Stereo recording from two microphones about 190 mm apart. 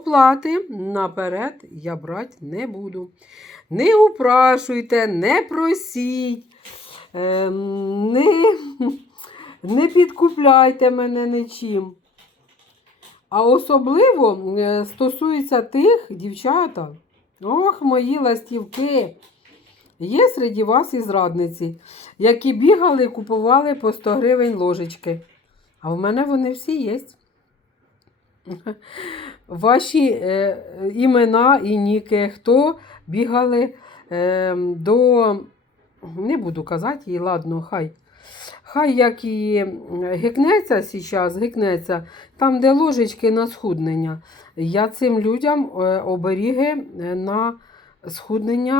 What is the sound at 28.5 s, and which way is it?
Speech, 30° left (ahead or behind).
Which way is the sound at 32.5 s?
25° left (ahead or behind).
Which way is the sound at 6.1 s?
25° left (ahead or behind).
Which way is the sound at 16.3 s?
30° left (ahead or behind).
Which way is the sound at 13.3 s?
30° left (ahead or behind).